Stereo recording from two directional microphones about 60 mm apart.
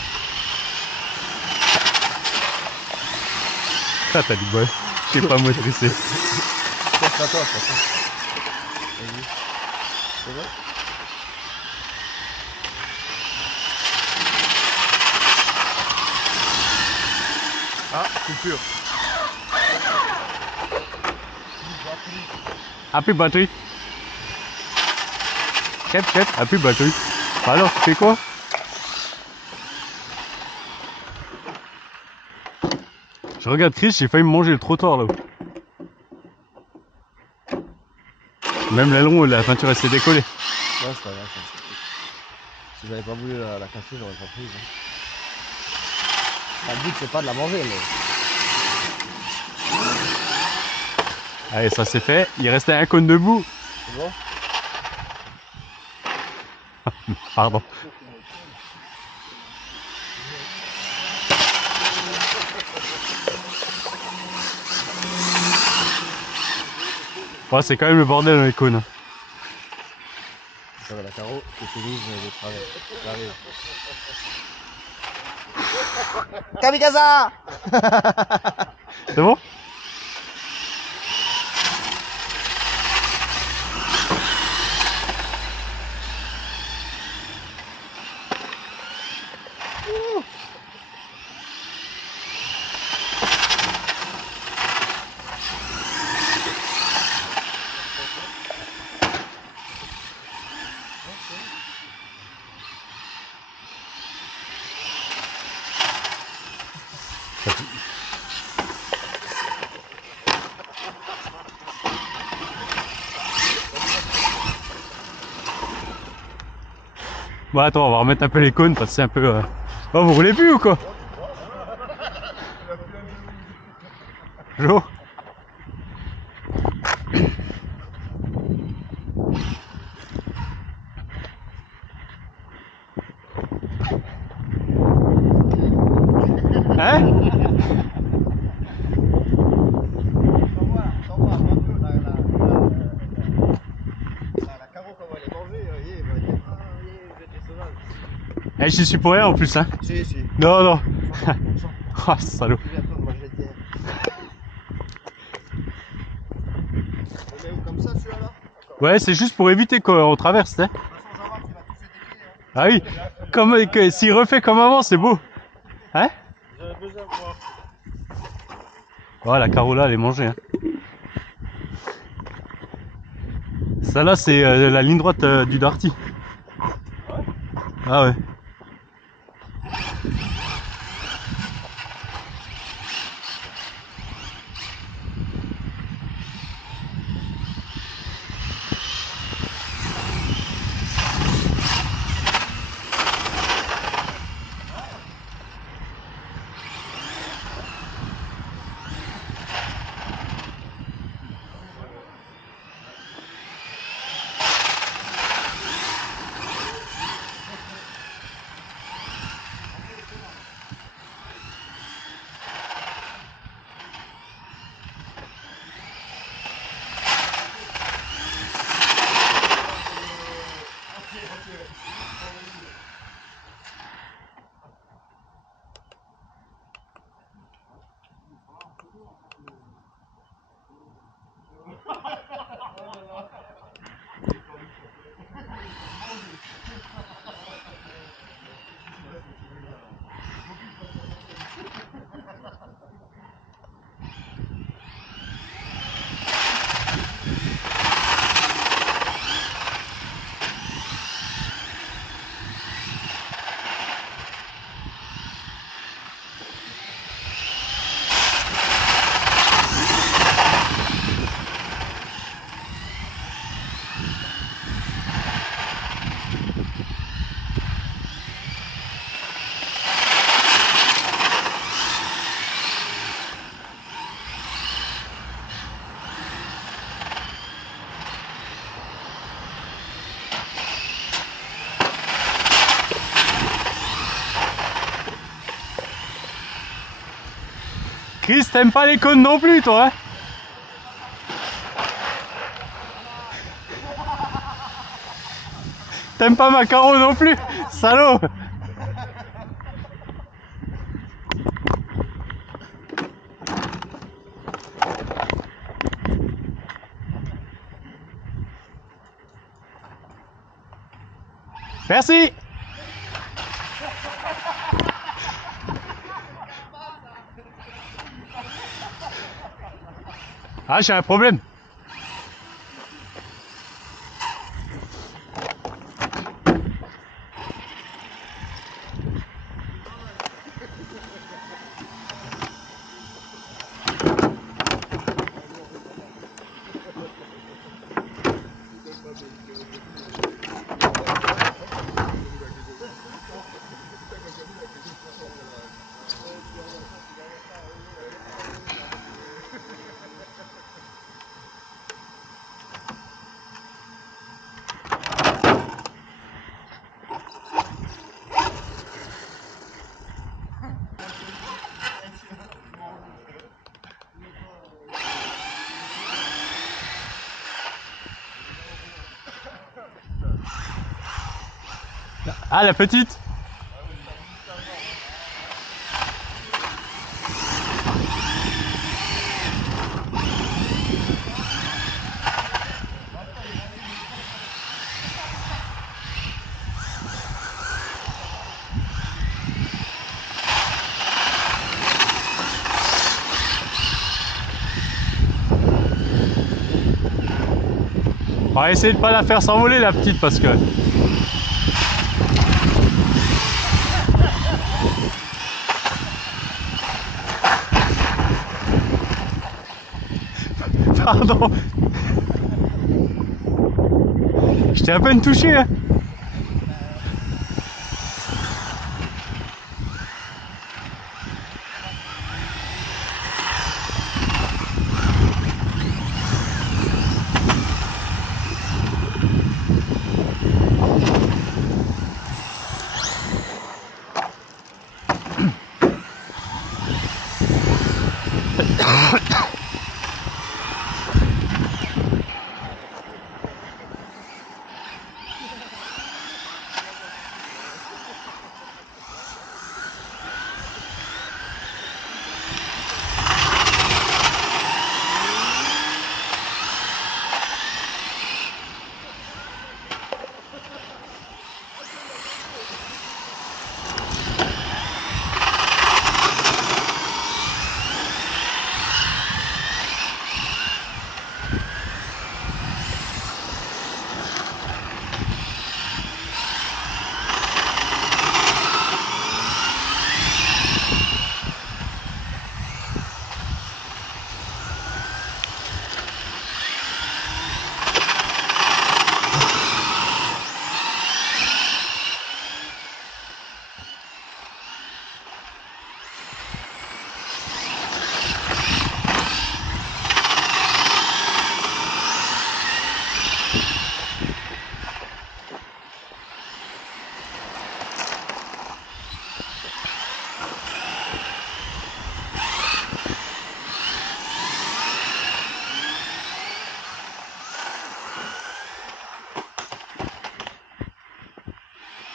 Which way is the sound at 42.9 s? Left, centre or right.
Left.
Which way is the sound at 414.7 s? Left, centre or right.
Left.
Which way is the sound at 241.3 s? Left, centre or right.
Centre.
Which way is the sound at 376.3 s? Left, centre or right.
Left.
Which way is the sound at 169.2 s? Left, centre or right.
Left.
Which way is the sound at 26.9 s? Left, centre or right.
Centre.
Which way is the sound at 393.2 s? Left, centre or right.
Left.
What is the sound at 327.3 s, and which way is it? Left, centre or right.
Sheep, centre.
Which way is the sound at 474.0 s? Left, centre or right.
Left.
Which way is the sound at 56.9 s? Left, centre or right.
Left.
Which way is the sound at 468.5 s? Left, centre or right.
Right.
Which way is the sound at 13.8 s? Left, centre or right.
Centre.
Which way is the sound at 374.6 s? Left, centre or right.
Centre.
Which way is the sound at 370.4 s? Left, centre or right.
Centre.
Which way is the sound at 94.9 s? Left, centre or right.
Left.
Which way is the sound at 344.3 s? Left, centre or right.
Left.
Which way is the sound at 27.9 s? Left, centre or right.
Left.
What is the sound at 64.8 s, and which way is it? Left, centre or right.
Vacuum cleaner, left.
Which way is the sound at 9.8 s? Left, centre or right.
Left.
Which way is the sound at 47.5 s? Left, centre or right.
Left.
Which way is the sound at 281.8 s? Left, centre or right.
Centre.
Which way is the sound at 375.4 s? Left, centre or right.
Centre.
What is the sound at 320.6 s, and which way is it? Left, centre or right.
Speech, left.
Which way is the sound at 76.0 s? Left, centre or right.
Left.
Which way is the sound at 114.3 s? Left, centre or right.
Centre.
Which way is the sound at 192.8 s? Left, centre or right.
Left.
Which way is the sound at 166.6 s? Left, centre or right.
Left.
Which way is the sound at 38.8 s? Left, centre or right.
Left.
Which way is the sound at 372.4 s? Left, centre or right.
Left.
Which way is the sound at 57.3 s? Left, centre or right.
Left.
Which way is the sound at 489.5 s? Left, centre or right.
Centre.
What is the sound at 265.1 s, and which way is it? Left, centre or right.
Vehicle, centre.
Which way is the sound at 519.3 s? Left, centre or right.
Right.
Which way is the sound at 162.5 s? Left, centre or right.
Left.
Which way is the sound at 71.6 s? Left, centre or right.
Left.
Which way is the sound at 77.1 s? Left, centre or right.
Left.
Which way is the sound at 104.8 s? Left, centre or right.
Centre.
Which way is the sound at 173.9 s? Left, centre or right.
Left.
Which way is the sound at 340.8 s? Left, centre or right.
Centre.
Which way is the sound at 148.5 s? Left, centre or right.
Left.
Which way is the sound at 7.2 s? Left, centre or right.
Left.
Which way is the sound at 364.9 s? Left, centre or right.
Centre.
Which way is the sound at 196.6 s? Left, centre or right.
Centre.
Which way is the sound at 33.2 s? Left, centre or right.
Left.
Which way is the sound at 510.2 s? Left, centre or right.
Centre.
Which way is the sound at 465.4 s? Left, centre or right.
Centre.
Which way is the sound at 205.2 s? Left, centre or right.
Centre.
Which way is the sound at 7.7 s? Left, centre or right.
Left.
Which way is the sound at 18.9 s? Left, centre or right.
Left.